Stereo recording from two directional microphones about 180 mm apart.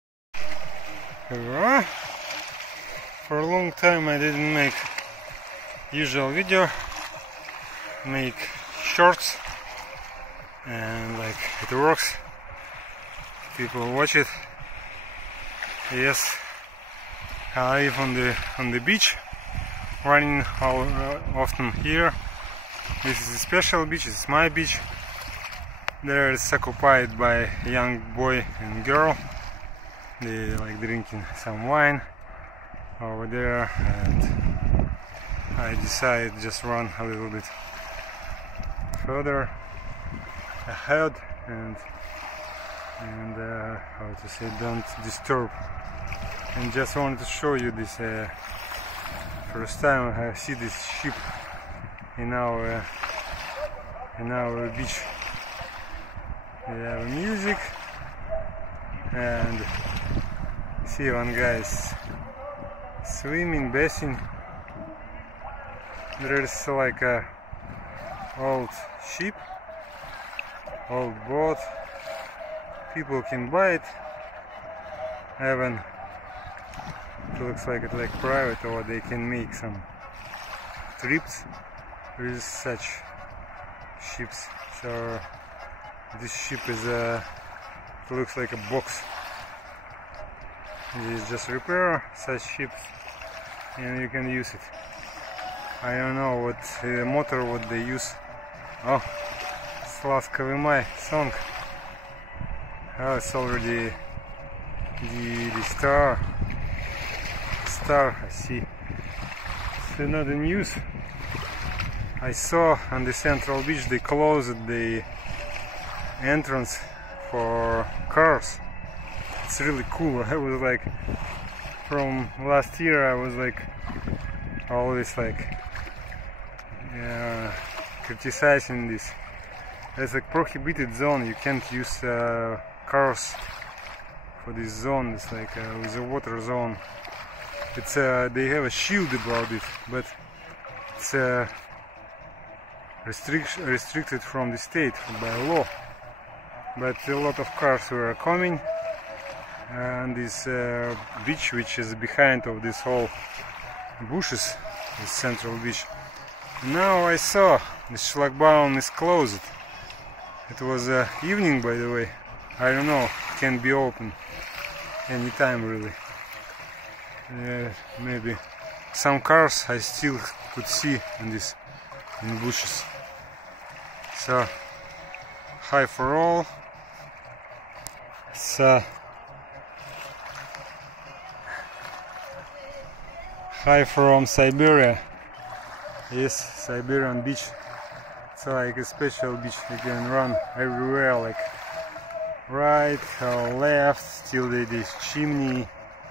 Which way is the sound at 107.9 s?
Centre (ahead or behind).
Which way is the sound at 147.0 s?
15° left (ahead or behind).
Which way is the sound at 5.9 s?
5° right (ahead or behind).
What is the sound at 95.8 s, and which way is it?
Speech, centre (ahead or behind).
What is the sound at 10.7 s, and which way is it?
Speech, 5° right (ahead or behind).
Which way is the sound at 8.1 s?
5° right (ahead or behind).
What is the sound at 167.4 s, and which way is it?
Speech, 15° right (ahead or behind).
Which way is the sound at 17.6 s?
5° right (ahead or behind).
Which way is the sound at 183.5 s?
60° right (ahead or behind).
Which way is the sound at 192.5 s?
15° right (ahead or behind).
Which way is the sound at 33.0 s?
Centre (ahead or behind).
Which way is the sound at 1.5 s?
20° right (ahead or behind).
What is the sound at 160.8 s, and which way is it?
Speech, centre (ahead or behind).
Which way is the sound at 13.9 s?
10° right (ahead or behind).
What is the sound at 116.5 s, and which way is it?
Speech, 5° right (ahead or behind).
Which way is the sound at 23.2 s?
10° left (ahead or behind).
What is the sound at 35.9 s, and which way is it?
Speech, 10° right (ahead or behind).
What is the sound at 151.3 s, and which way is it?
Speech, 15° right (ahead or behind).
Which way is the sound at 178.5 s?
55° right (ahead or behind).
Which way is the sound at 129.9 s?
Centre (ahead or behind).